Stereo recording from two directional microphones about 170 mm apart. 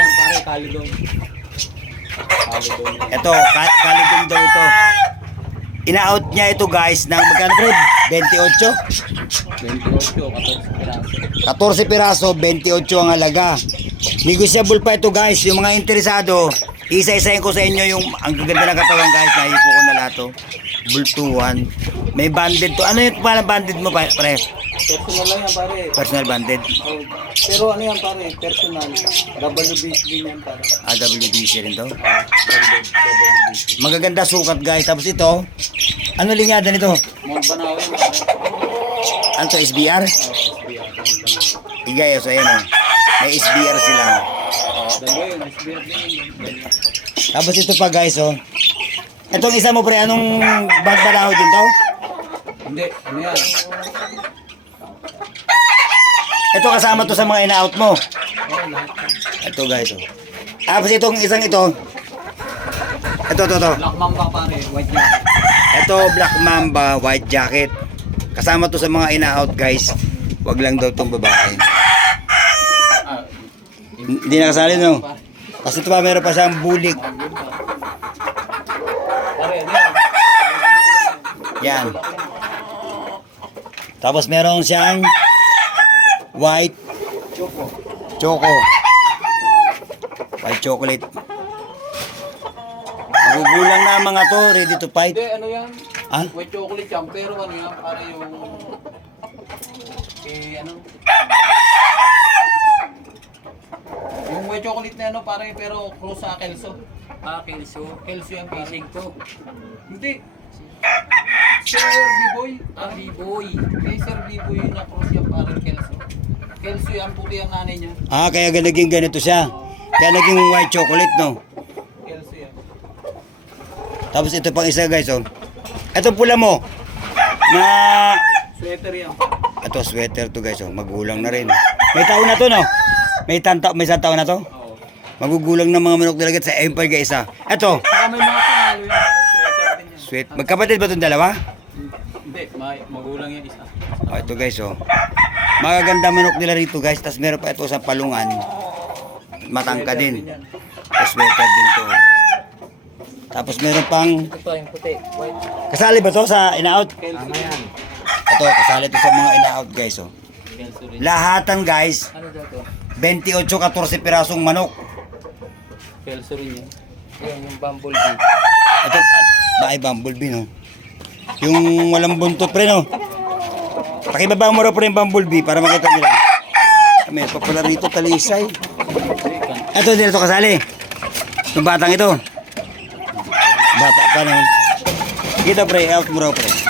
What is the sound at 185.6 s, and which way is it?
Speech, 40° left (ahead or behind).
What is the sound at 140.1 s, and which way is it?
Speech, centre (ahead or behind).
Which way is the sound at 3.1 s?
15° left (ahead or behind).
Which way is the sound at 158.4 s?
35° left (ahead or behind).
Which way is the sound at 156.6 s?
30° left (ahead or behind).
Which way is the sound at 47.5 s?
50° left (ahead or behind).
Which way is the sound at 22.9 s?
15° left (ahead or behind).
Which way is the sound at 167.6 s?
50° left (ahead or behind).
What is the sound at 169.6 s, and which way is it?
Speech, 45° left (ahead or behind).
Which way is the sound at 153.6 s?
35° left (ahead or behind).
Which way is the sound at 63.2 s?
20° left (ahead or behind).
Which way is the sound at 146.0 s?
20° left (ahead or behind).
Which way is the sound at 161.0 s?
20° left (ahead or behind).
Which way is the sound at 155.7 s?
55° left (ahead or behind).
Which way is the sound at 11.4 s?
25° left (ahead or behind).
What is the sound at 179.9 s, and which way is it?
Speech, 25° left (ahead or behind).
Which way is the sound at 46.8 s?
30° left (ahead or behind).